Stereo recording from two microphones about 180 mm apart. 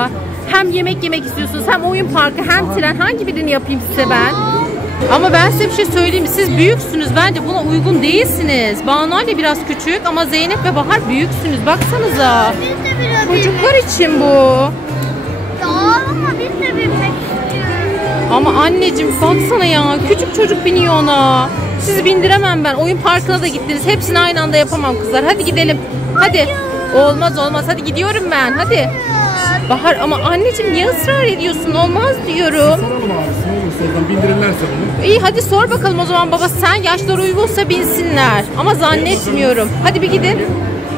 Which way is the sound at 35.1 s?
Centre (ahead or behind).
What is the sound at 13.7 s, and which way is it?
A woman's voice, 15° left (ahead or behind).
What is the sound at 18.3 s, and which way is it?
Speech, centre (ahead or behind).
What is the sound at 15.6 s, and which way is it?
Children playing, centre (ahead or behind).